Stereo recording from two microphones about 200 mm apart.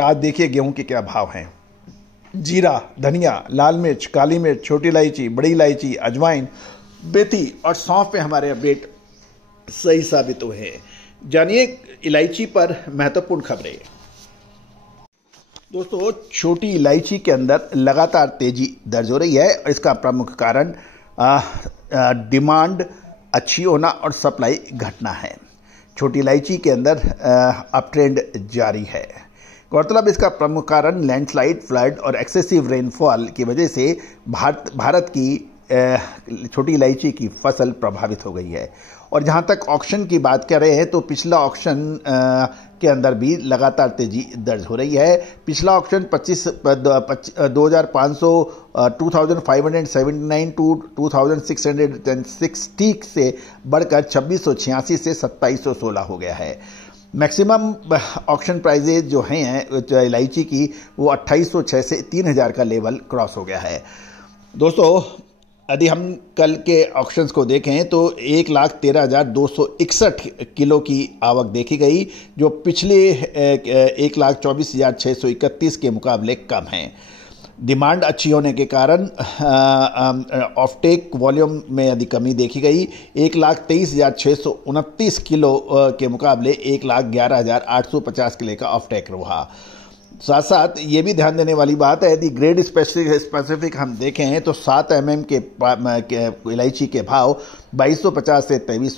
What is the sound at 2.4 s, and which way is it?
A man's voice, 15° left (ahead or behind).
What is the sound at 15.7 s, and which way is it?
Speech, 30° left (ahead or behind).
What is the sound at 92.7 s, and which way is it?
A man's voice, 15° right (ahead or behind).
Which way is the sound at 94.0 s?
35° left (ahead or behind).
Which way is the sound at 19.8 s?
10° left (ahead or behind).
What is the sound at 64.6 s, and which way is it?
A man's voice, 30° left (ahead or behind).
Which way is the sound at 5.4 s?
15° left (ahead or behind).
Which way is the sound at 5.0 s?
5° left (ahead or behind).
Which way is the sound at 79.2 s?
25° left (ahead or behind).